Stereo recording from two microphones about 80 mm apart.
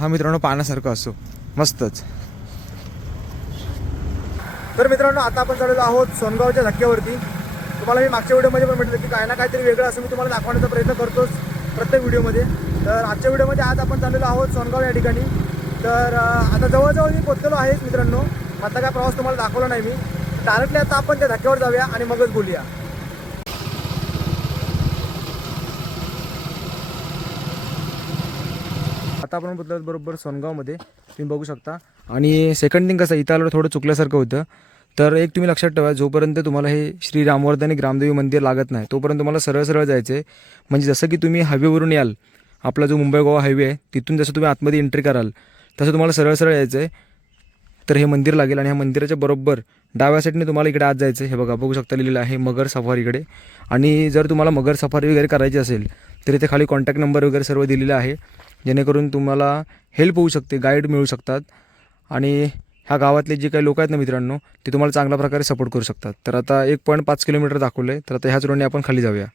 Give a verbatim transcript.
हा मित्रांनो पाहण्यासारखं असो, मस्तच. तर मित्रांनो आता आपण चाललेलो आहोत सोनगावच्या धक्क्यावरती. तुम्हाला मी मागच्या व्हिडिओमध्ये पण म्हटलं की काय ना काहीतरी वेगळं असं मी तुम्हाला दाखवण्याचा प्रयत्न करतोच प्रत्येक व्हिडिओमध्ये. तर आजच्या व्हिडिओमध्ये आज आपण चाललेलो आहोत सोनगाव या ठिकाणी. तर आता जवळजवळ मी पोहोचलेलो आहेच मित्रांनो. आता काय प्रवास तुम्हाला दाखवला नाही मी. डायरेक्टली आता आपण त्या धक्क्यावर जाऊया आणि मगच बोलूया. आता आपण पोहोचलो बरोबर सोनगावमध्ये, तुम्ही बघू शकता. आणि सेकंड थिंग कसं इथं आलं थोडं चुकल्यासारखं होतं. तर एक तुम्ही लक्षात ठेवा, जोपर्यंत तुम्हाला हे श्री रामवर्धनी ग्रामदेवी मंदिर लागत नाही तोपर्यंत तुम्हाला सरळ सरळ जायचं आहे. म्हणजे जसं की तुम्ही हायवेवरून याल, आपला जो मुंबई गोवा हायवे आहे तिथून जसं तुम्ही आतमध्ये एंट्री कराल तसं तुम्हाला सरळ सरळ यायचं आहे. तर हे मंदिर लागेल आणि ह्या मंदिराच्या बरोबर डाव्या साईडने तुम्हाला इकडे आत जायचं आहे. हे बघा, बघू शकता लिहिलेलं आहे मगर सफारीकडे. आणि जर तुम्हाला मगर सफारी वगैरे करायची असेल तर इथे खाली कॉन्टॅक्ट नंबर वगैरे सर्व दिलेला आहे, जेणेकरून तुम्हाला हेल्प होऊ शकते, गाईड मिळू शकतात. आणि ह्या गावातले जे काही लोक आहेत ना मित्रांनो, ते तुम्हाला चांगल्या प्रकारे सपोर्ट करू शकतात. तर आता एक पॉईंट पाच किलोमीटर दाखवलं आहे. तर आता ह्याच रोडने आपण खाली जाऊया.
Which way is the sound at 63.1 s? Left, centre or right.
Left.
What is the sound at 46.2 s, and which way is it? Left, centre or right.
A man's voice, centre.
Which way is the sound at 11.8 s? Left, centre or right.
Left.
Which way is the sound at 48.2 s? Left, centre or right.
Left.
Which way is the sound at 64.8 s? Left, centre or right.
Left.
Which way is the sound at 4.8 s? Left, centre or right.
Left.